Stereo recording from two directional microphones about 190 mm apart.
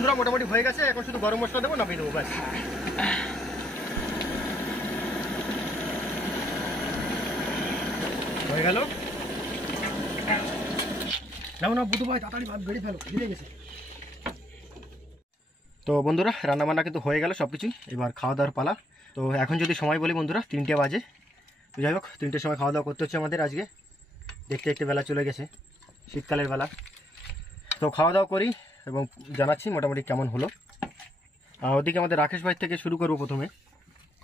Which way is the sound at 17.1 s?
Centre (ahead or behind).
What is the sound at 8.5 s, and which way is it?
Speech, 30° left (ahead or behind).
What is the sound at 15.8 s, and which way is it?
Speech, centre (ahead or behind).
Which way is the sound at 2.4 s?
Centre (ahead or behind).